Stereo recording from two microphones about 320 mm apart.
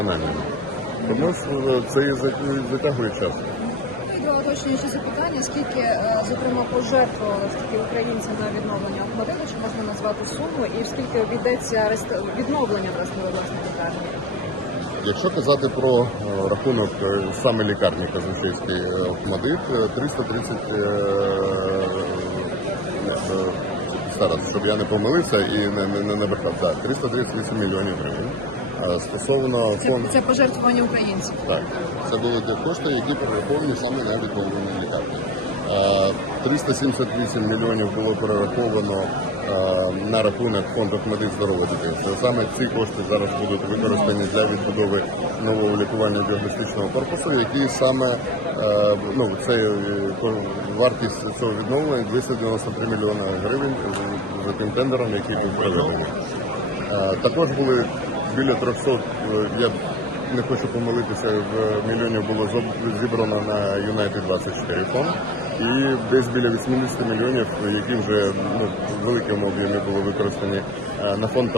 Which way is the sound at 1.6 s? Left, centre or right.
Centre.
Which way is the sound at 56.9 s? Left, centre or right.
Centre.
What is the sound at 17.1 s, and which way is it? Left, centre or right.
A man's voice, centre.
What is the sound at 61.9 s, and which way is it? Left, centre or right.
A man's voice, centre.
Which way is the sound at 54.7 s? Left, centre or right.
Centre.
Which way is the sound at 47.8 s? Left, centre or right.
Centre.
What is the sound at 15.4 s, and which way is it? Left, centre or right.
A man's voice, centre.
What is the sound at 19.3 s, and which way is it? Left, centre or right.
A man's voice, centre.